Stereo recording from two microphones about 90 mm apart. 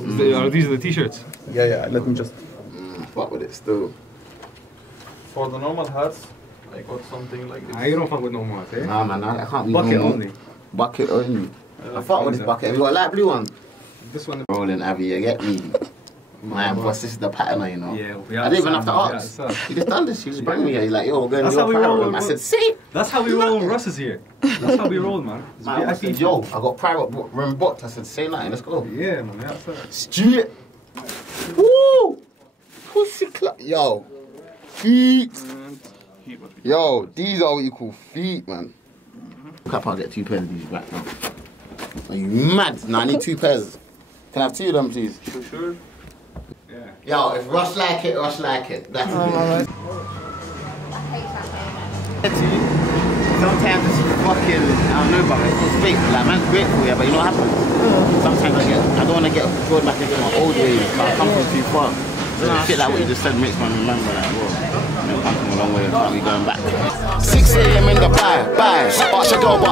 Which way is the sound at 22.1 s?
Centre (ahead or behind).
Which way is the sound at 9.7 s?
35° left (ahead or behind).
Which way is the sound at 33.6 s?
35° right (ahead or behind).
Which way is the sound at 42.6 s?
5° left (ahead or behind).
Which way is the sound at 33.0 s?
30° right (ahead or behind).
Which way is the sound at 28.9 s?
20° left (ahead or behind).